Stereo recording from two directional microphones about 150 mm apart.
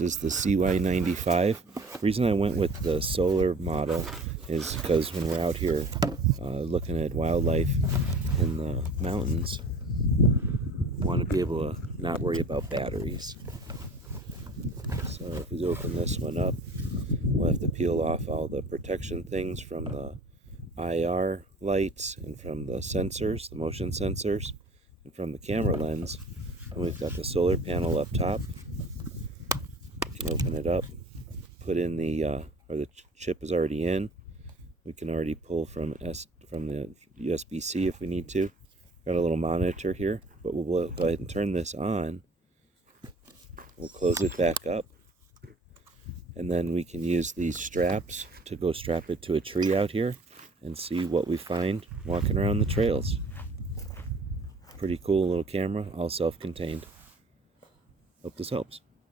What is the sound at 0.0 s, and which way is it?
Speech, 55° right (ahead or behind).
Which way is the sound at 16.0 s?
45° right (ahead or behind).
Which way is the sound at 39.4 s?
50° right (ahead or behind).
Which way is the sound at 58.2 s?
40° right (ahead or behind).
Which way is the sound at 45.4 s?
90° right.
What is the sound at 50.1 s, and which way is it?
Speech, 55° right (ahead or behind).